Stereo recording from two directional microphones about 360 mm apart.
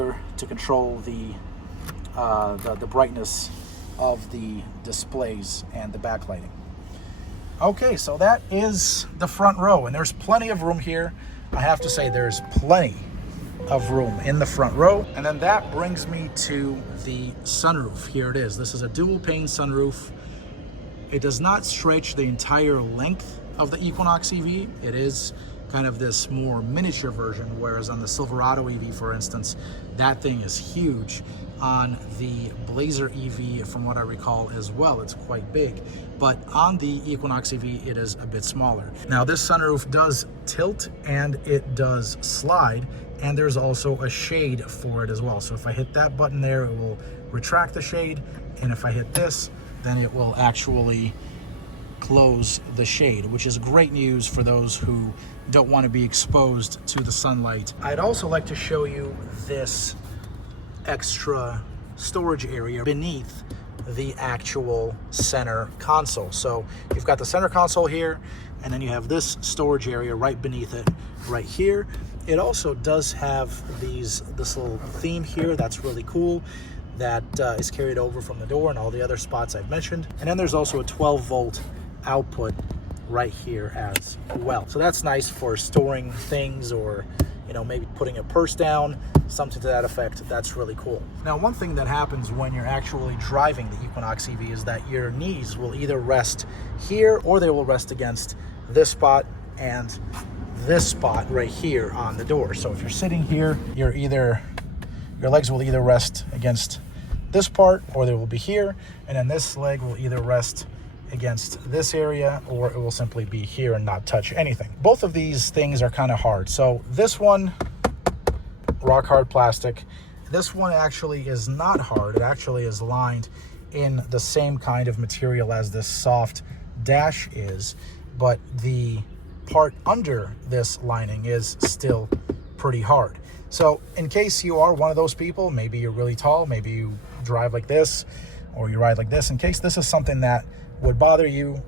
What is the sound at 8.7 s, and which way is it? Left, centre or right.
Speech, centre.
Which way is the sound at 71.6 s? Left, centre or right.
Left.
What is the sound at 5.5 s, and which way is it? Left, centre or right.
Speech, centre.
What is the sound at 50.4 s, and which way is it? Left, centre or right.
Speech, centre.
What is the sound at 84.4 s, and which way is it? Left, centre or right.
Speech, centre.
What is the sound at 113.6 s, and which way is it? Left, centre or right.
Speech, centre.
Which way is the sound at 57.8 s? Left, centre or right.
Centre.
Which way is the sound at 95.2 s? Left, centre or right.
Centre.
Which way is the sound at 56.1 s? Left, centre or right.
Centre.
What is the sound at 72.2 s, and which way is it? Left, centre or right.
Speech, centre.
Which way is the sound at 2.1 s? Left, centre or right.
Right.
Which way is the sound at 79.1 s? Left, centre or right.
Centre.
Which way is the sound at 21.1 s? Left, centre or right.
Centre.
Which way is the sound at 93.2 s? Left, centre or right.
Centre.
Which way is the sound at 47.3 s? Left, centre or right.
Right.